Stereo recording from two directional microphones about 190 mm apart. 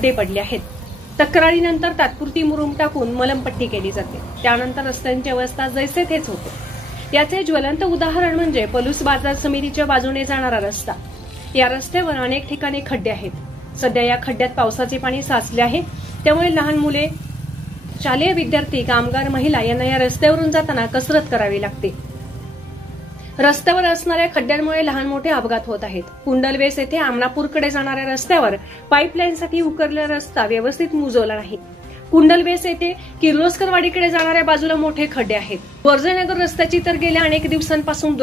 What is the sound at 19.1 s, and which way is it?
A woman's voice, 5° left (ahead or behind).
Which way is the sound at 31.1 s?
5° left (ahead or behind).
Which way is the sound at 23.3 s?
5° left (ahead or behind).